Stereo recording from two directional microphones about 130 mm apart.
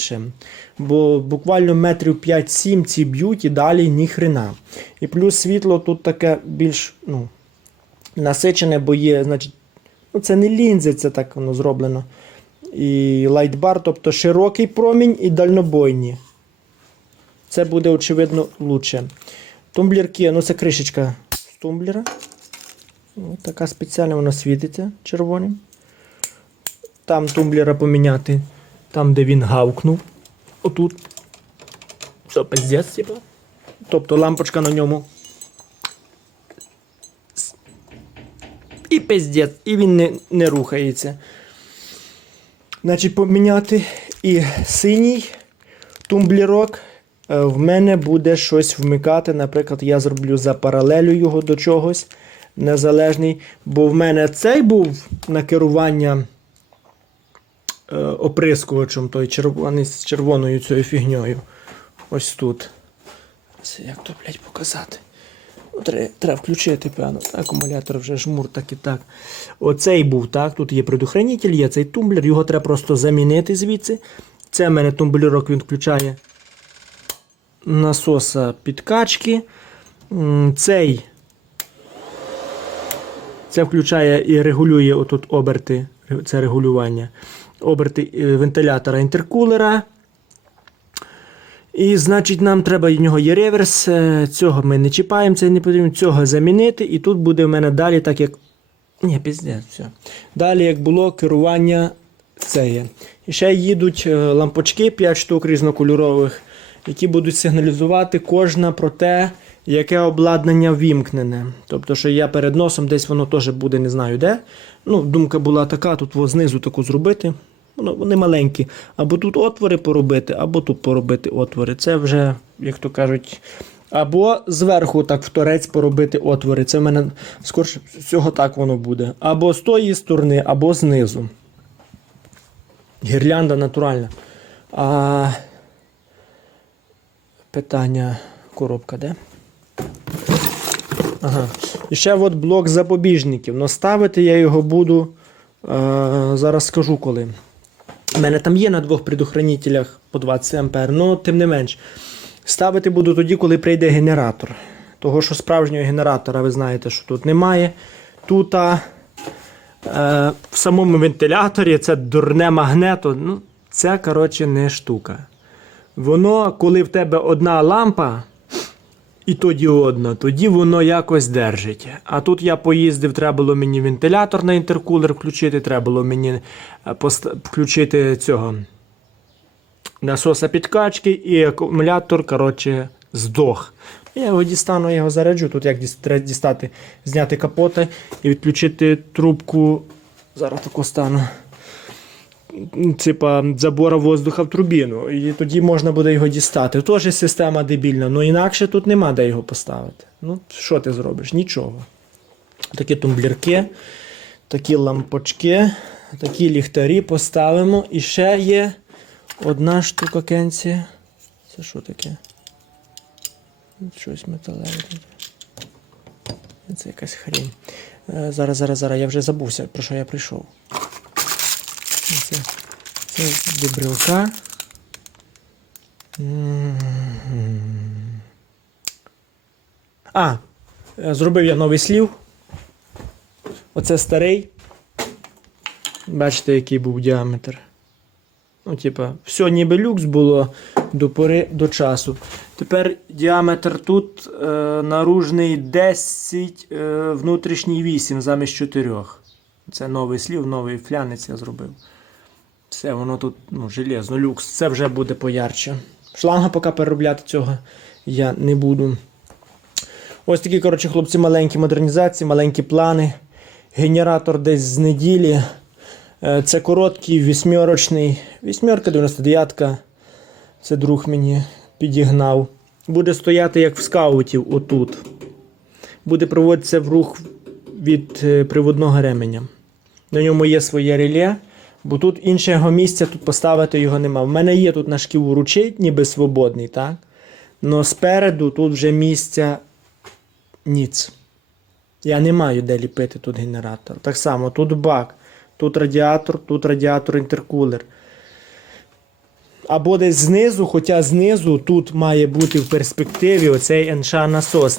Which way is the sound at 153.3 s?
5° right (ahead or behind).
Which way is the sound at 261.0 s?
30° right (ahead or behind).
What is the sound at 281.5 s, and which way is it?
Speech, 15° right (ahead or behind).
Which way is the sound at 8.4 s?
20° right (ahead or behind).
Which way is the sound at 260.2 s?
55° right (ahead or behind).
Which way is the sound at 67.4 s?
60° right (ahead or behind).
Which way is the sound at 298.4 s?
25° right (ahead or behind).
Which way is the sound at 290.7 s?
30° right (ahead or behind).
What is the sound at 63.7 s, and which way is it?
Speech, 40° right (ahead or behind).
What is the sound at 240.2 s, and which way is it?
Speech, 25° right (ahead or behind).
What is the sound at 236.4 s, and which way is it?
Speech, 5° right (ahead or behind).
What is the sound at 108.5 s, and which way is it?
Speech, 50° right (ahead or behind).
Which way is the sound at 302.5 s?
25° right (ahead or behind).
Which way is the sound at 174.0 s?
Centre (ahead or behind).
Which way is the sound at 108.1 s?
80° right.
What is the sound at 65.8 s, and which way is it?
Speech, 40° right (ahead or behind).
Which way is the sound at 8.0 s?
20° right (ahead or behind).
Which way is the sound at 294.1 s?
20° right (ahead or behind).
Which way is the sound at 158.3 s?
15° right (ahead or behind).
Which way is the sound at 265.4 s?
35° right (ahead or behind).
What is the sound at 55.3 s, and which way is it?
Speech, 25° right (ahead or behind).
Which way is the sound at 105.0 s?
20° right (ahead or behind).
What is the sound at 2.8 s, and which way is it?
Speech, 15° right (ahead or behind).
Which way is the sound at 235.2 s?
50° right (ahead or behind).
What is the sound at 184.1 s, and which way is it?
A man's voice, 25° right (ahead or behind).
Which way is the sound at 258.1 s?
35° right (ahead or behind).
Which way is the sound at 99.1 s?
Centre (ahead or behind).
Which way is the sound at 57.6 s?
15° right (ahead or behind).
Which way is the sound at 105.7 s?
55° right (ahead or behind).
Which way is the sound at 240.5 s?
45° right (ahead or behind).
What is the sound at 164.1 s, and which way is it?
A man's voice, 25° right (ahead or behind).